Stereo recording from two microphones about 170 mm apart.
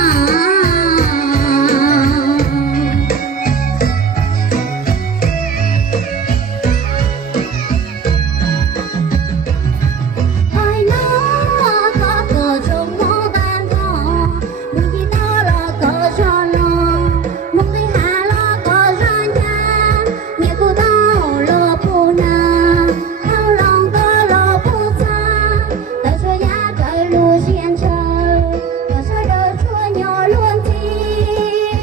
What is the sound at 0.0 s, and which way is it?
Music, 60° left (ahead or behind).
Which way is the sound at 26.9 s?
50° right (ahead or behind).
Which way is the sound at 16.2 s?
50° right (ahead or behind).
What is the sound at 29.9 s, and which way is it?
Music, 50° right (ahead or behind).